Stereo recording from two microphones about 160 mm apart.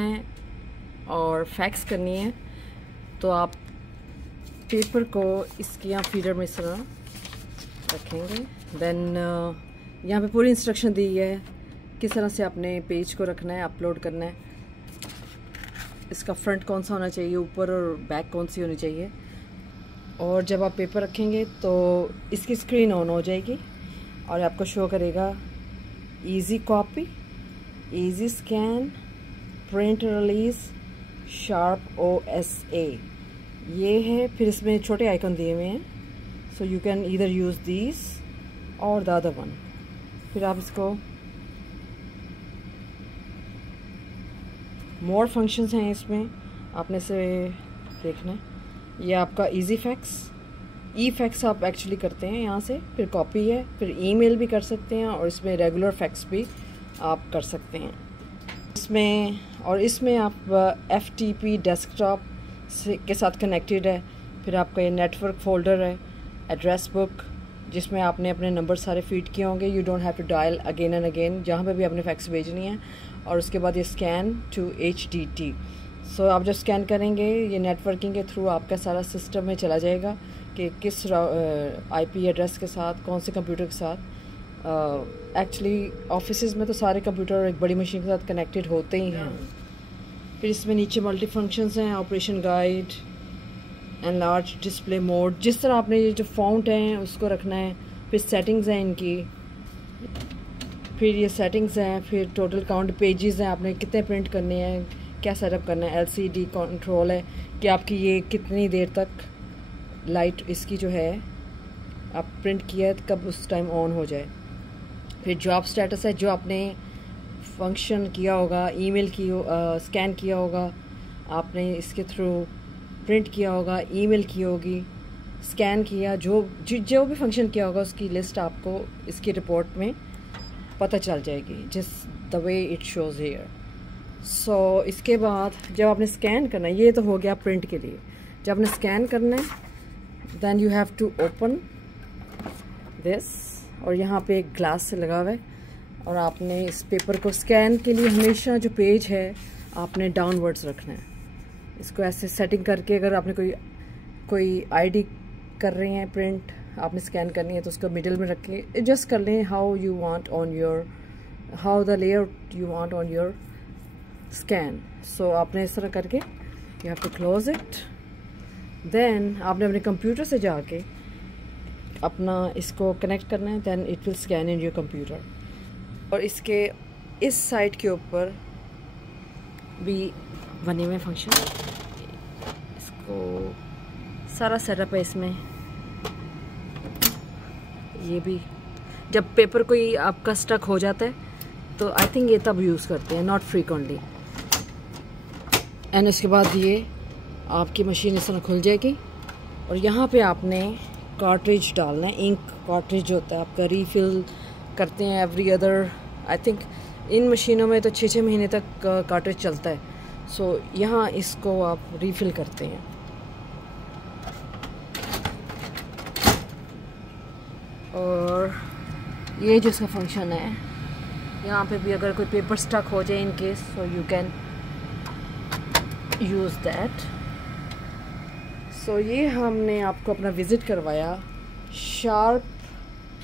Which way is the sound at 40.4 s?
10° right (ahead or behind).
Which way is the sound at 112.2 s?
Centre (ahead or behind).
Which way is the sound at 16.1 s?
5° right (ahead or behind).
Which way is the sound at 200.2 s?
25° right (ahead or behind).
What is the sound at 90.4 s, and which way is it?
A woman's voice, centre (ahead or behind).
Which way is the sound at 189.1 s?
15° right (ahead or behind).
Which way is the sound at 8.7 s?
5° right (ahead or behind).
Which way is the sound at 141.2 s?
10° right (ahead or behind).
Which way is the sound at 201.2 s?
45° right (ahead or behind).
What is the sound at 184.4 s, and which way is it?
Speech, 15° right (ahead or behind).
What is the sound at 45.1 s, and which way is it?
Speech, centre (ahead or behind).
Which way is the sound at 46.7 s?
5° left (ahead or behind).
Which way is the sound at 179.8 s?
10° right (ahead or behind).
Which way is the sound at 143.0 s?
10° right (ahead or behind).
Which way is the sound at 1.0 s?
Centre (ahead or behind).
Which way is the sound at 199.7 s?
40° right (ahead or behind).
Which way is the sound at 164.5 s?
15° right (ahead or behind).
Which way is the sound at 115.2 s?
Centre (ahead or behind).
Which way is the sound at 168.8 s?
10° right (ahead or behind).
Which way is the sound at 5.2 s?
5° right (ahead or behind).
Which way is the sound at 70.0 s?
Centre (ahead or behind).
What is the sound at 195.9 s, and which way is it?
Speech, 70° right (ahead or behind).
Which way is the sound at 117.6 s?
5° left (ahead or behind).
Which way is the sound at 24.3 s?
10° right (ahead or behind).